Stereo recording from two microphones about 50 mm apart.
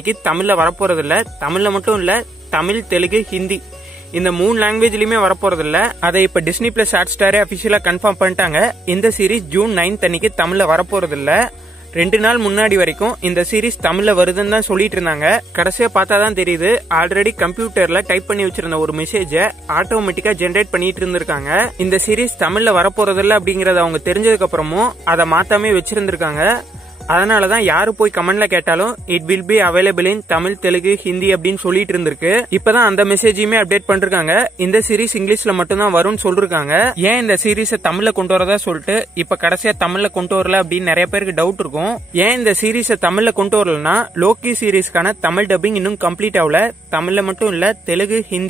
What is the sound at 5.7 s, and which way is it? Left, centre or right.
A man's voice, right.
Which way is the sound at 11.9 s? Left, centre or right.
Centre.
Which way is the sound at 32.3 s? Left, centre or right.
Right.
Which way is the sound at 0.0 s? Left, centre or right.
Right.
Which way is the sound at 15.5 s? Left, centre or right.
Right.